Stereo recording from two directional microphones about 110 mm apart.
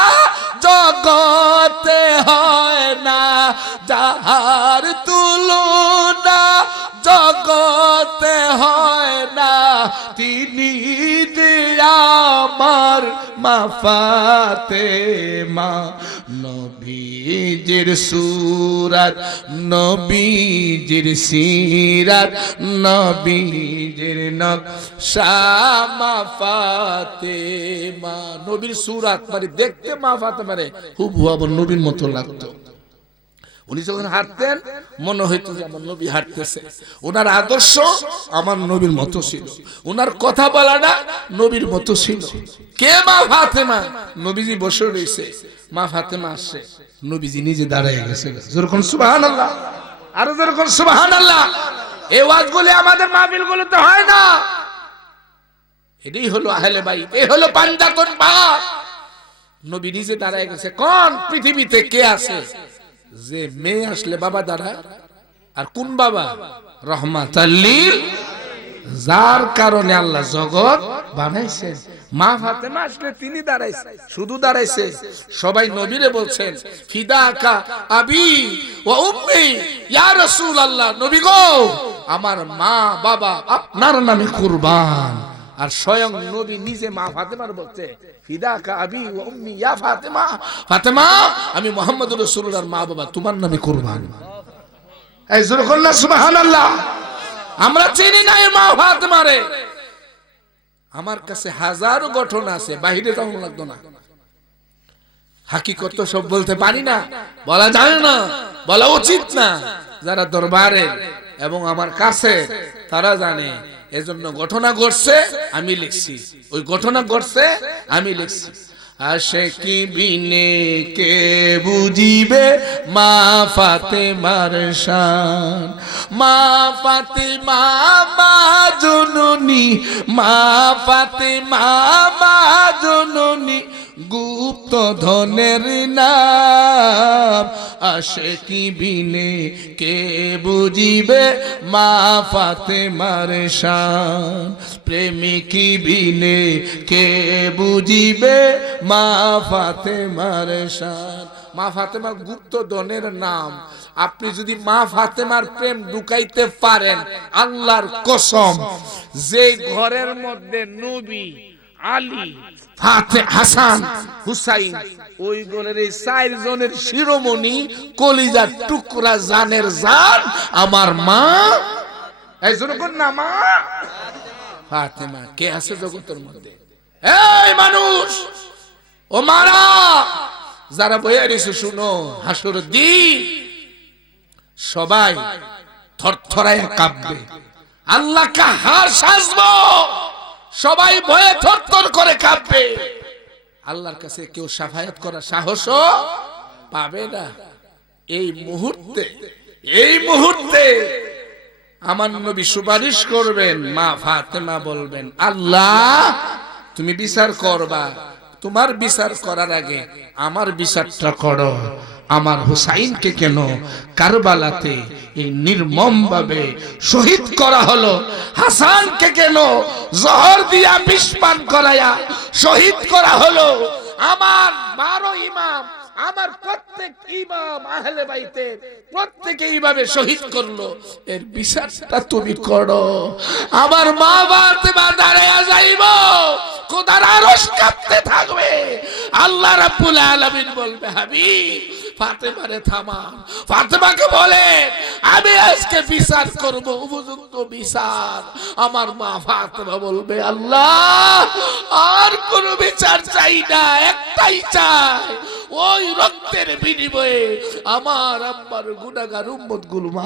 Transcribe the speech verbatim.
জগতে হয় না যাহার তুলনা, জগতে হয় না তিনি যে আমার মা ফাতেমা। নবীজির সুরাত, নবীজির সিরাত, নবীজির নকশা মা ফাতেমা। নবীর সুরাত মানে দেখতে মা ফাতেমারে হুবহু আমার নবীর মতো লাগতো। উনি যখন হাঁটতেন মনে হইতো যে আমার নবী হাঁটতেছে। ওনার আদর্শ আমার নবীর মতো ছিল, ওনার কথা বলাটা নবীর মতো ছিল। কে মা ফাতেমা? নবীজি বসে রয়েছে, মা ফাতেমা আসছে, নবীজি নিজে দাঁড়ায় গেছে। যেরকম সুবহানাল্লাহ, আরো যেরকম সুবহানাল্লাহ। এই ওয়াজগুলো আমাদের মাহফিলগুলোতে হয় না। এটাই হলো আহলে বাইত, এই হলো পাঞ্জাতন বাত। নবী নিজে দাঁড়ায় গেছে। কোন পৃথিবীতে কে আছে যে মেয়ে আসলে বাবা দাঁড়ায়? আর কোন বাবা? রহমাতাল লিল, যার কারণে আল্লাহ জগৎ বানাইছেন। মা ফাতেমা আসলে তিনি দাঁড়াইছে, শুধু দাঁড়াইছে। সবাই নবীরে বলছেন ফিদাকা আবি ওয়া উম্মি ইয়া রাসূলুল্লাহ, নবী গো আমার মা বাবা আপনার নামে কুরবান। আর স্বয়ং নবী নিজে মা ফাতেমার বলছে ফিদাকা আবি ওয়া উম্মি ইয়া ফাতেমা, ফাতেমা আমি মুহাম্মদুর রাসূলুল্লাহর মা বাবা তোমার নামে কুরবান। এই জোরে বলনা সুবহানাল্লাহ। আমরা চিনি না এই মা ফাতেমারে। আমার কাছে হাজারো ঘটনা আছে, বাইরে যাওয়া লাগতো না। হাকিকত সব বলতে পারি না, বলা যায় না, বলা উচিত না। যারা দরবারে এবং আমার কাছে তারা জানে। এজন্য ঘটনা ঘটছে আমি লিখছি, ওই ঘটনা ঘটছে আমি লিখছি। আশিকি বিনে কে বুঝিবে মা ফাতেমার শান, মা ফাতেমা মা জননী, মা ফাতেমা মা জননী গুপ্ত ধনের নাম। আশিকি বিনে কে বুঝিবে মা ফাতেমার শান, প্রেমিকি বিনে কে বুঝিবে মা ফাতেমার শান। মা ফাতেমা গুপ্ত ধনের নাম। আপনি যদি মা ফাতেমার প্রেম ঢুকাইতে পারেন, আল্লাহর কসম, যে ঘরের মধ্যে নবী, আলী, হাসান, হুসাইন, ওই ঘরের এই চার জনের শিরোমণি, কলিজার টুকরা, জানের জান আমার মা। এই জন্য না মা ফাতেমা। কে আছে জগতের মধ্যে? এই মানুষ, ও মারা যারা বইয়া রয়েছে শুনো, হাসরের দিন সবাই থরথরায় কাঁপবে। আল্লাহকে হার সাজবো, সবাই ভয়ে থরথর করে কাঁপবে। আল্লাহর কাছে কেউ শাফায়াত করার সাহসও পাবে না। এই মুহূর্তে, এই মুহূর্তে আমার নবী সুপারিশ করবেন, মা ফাতেমা বলবেন আল্লাহ তুমি বিচার করবা, তোমার বিচার করার আগে আমার বিচারটা করো। আমার হুসাইনকে কেন কারবালাতে এই নির্মম ভাবে শহীদ করা হলো? হাসানকে কেন জহর দিয়া বিষ পান করায়া শহীদ করা হলো? আমার বারো ইমাম, আমার প্রত্যেক ইমাম আহলে বাইতের প্রত্যেকে এইভাবে শহীদ করলো, এর বিচারটা তুমি করো। আমার মা ফাতেমা দাঁড়ায়া যাইব, খোদার আরশ কাঁপতে থাকবে। আল্লাহ রাব্বুল আলামিন বলবে হাবিব ফাতেমারে থামান। ফাতেমাকে বলে আমি আজকে বিচার করব, উপযুক্ত বিচার। আমার মা ফাতেমা বলবে আল্লাহ আর কোন বিচার চাই না, একটাই চাই, ওই রক্তের বিনিময়ে আমার আব্বার গুনাহগার উম্মত গুলো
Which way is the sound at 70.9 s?
45° right (ahead or behind).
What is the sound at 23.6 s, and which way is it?
Mantra, 40° right (ahead or behind).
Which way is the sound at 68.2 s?
30° right (ahead or behind).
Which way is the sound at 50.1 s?
25° right (ahead or behind).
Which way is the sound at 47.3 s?
45° right (ahead or behind).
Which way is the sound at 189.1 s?
50° right (ahead or behind).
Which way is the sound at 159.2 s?
40° right (ahead or behind).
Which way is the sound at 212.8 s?
40° right (ahead or behind).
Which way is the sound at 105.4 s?
50° right (ahead or behind).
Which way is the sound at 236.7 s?
45° right (ahead or behind).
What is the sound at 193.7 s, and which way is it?
A man's voice, 50° right (ahead or behind).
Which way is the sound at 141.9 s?
45° right (ahead or behind).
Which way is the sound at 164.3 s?
30° right (ahead or behind).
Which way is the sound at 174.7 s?
45° right (ahead or behind).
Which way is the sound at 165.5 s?
25° right (ahead or behind).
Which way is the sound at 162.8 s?
40° right (ahead or behind).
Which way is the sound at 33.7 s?
35° right (ahead or behind).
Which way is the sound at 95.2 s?
40° right (ahead or behind).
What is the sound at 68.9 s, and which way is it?
A man's voice, 45° right (ahead or behind).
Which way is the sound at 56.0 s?
45° right (ahead or behind).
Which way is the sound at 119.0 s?
45° right (ahead or behind).